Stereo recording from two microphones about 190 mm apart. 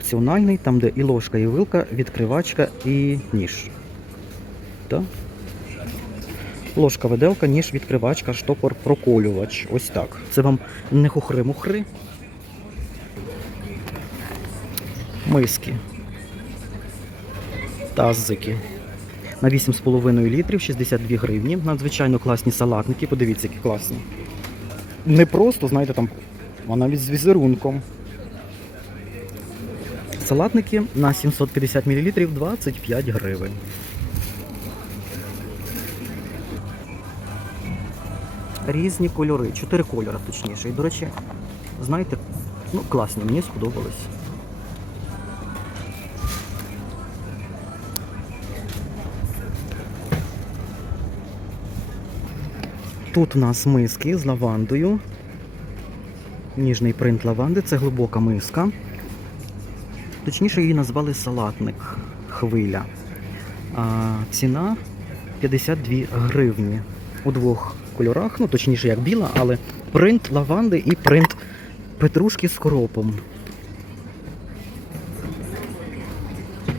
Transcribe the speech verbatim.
Функціональний, там де і ложка, і вилка, відкривачка і ніж. Да? Ложка, виделка, ніж, відкривачка, штопор, проколювач. Ось так. Це вам не хухри-мухри. Миски. Тазики. На вісім з половиною літрів, шістдесят дві гривні. Надзвичайно класні салатники. Подивіться, які класні. Не просто, знаєте, там, а навіть з візерунком. Салатники на сімсот п'ятдесят мілілітрів, двадцять п'ять гривень. Різні кольори, чотири кольори точніше. І, до речі, знаєте, ну класні, мені сподобались. Тут у нас миски з лавандою. Ніжний принт лаванди, це глибока миска. Точніше, її назвали салатник хвиля. А ціна п'ятдесят дві гривні. У двох кольорах, ну точніше як біла, але принт лаванди і принт петрушки з коропом.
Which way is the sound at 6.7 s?
5° left (ahead or behind).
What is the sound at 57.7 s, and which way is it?
Speech, 15° left (ahead or behind).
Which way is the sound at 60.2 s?
15° left (ahead or behind).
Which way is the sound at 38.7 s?
10° left (ahead or behind).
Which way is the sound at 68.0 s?
5° left (ahead or behind).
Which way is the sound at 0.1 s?
5° left (ahead or behind).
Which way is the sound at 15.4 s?
Centre (ahead or behind).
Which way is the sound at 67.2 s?
20° left (ahead or behind).